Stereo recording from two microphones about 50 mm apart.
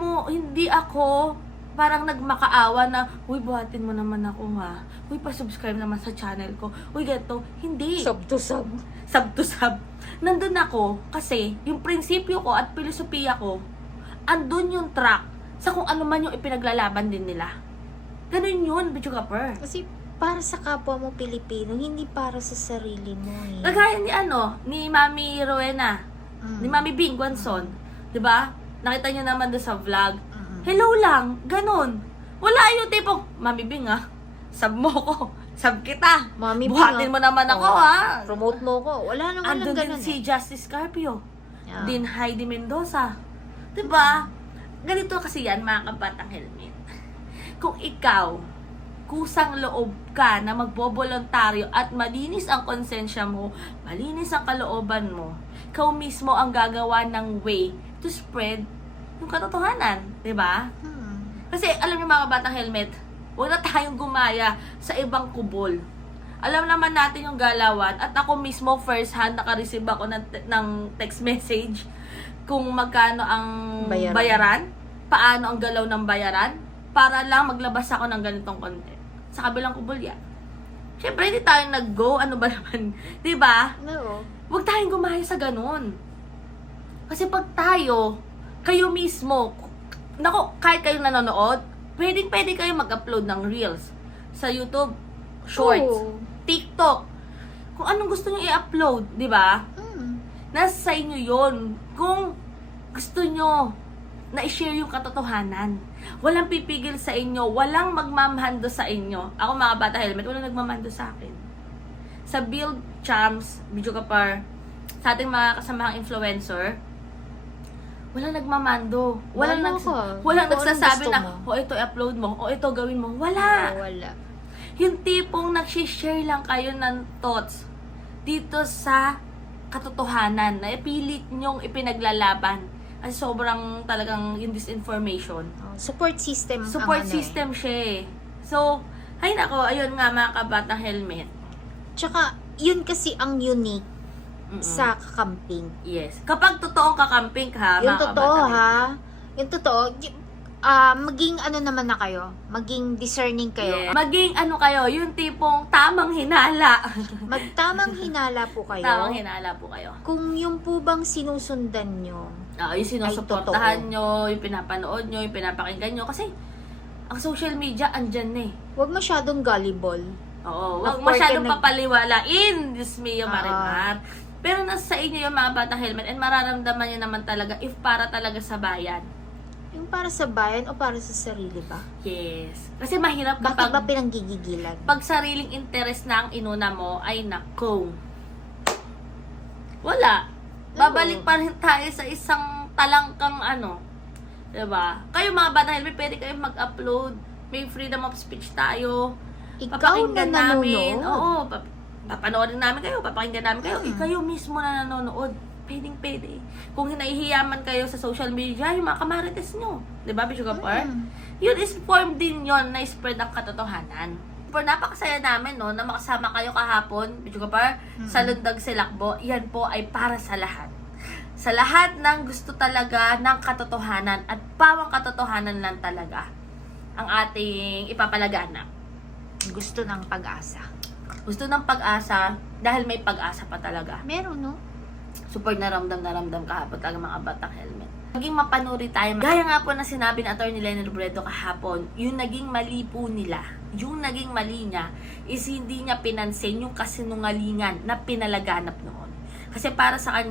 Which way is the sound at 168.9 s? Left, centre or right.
Left.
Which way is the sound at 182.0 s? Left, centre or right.
Right.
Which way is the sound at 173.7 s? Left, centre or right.
Right.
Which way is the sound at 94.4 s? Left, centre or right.
Centre.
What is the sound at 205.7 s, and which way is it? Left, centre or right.
A woman's voice, right.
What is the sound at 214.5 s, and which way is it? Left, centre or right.
A woman's voice, right.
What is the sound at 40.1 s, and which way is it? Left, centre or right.
A woman's voice, right.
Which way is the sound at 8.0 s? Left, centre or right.
Centre.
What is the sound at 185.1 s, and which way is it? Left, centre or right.
A woman's voice, right.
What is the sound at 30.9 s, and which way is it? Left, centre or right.
A woman's voice, right.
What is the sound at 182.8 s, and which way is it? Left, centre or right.
A woman's voice, right.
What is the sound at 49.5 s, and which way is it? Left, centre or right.
A woman's voice, right.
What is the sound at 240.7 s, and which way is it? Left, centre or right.
A woman's voice, centre.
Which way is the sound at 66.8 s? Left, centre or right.
Centre.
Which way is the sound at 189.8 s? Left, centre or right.
Right.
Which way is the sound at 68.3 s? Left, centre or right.
Centre.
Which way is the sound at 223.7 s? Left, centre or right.
Right.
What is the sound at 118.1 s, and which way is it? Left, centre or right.
A woman's voice, right.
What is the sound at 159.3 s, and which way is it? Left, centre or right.
A woman's voice, right.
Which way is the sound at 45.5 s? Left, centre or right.
Right.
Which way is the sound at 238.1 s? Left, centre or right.
Right.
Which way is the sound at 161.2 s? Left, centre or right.
Left.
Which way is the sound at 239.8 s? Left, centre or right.
Right.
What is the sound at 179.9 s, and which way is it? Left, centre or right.
A woman's voice, centre.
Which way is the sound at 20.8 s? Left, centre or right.
Left.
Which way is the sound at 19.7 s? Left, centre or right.
Centre.